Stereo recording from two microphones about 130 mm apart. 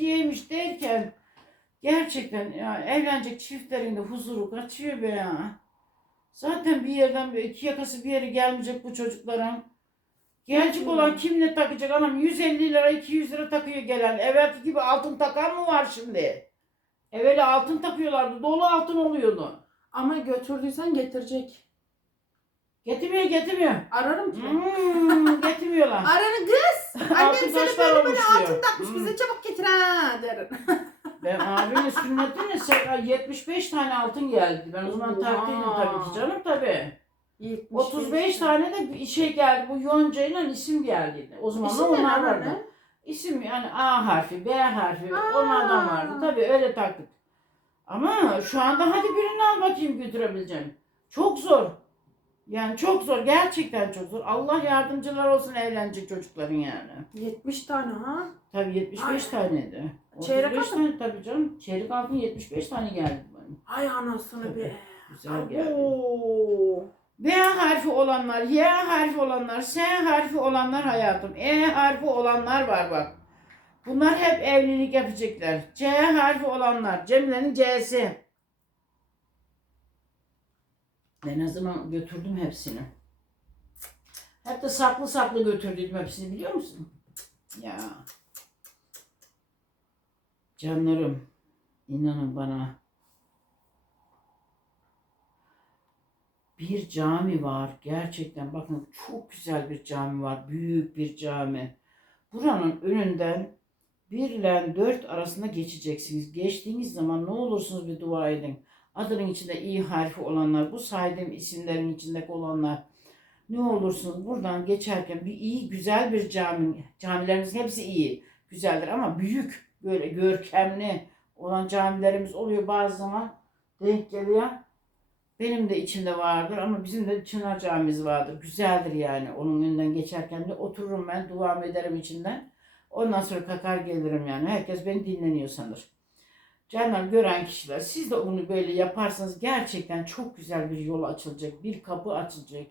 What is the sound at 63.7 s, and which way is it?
A woman's voice, 20° left (ahead or behind).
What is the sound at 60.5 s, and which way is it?
A woman's voice, 10° right (ahead or behind).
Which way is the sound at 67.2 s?
10° right (ahead or behind).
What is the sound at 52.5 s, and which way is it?
A woman's voice, 15° right (ahead or behind).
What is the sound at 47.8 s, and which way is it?
A woman's voice, 10° right (ahead or behind).